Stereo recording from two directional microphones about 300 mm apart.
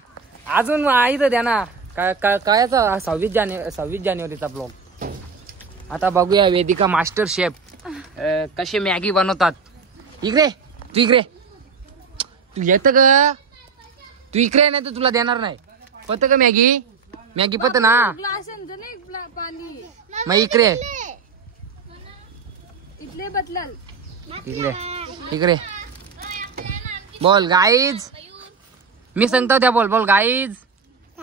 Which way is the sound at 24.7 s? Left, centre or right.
Right.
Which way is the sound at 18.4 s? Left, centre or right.
Left.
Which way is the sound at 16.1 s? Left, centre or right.
Right.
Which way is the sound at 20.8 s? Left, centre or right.
Right.